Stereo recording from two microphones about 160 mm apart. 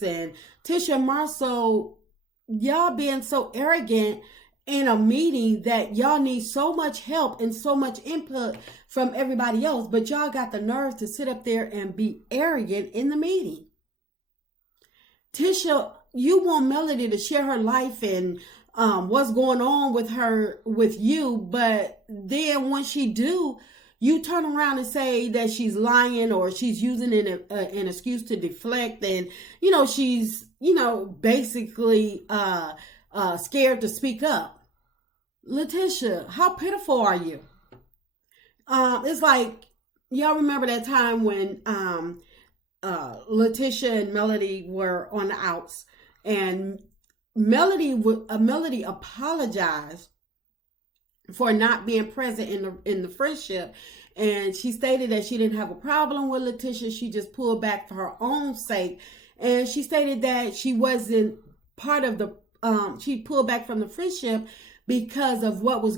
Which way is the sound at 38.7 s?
25° right (ahead or behind).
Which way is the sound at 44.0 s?
30° right (ahead or behind).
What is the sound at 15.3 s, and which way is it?
A woman's voice, 25° right (ahead or behind).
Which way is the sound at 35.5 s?
20° right (ahead or behind).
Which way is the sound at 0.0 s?
25° right (ahead or behind).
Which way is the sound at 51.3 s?
25° right (ahead or behind).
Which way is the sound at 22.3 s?
20° right (ahead or behind).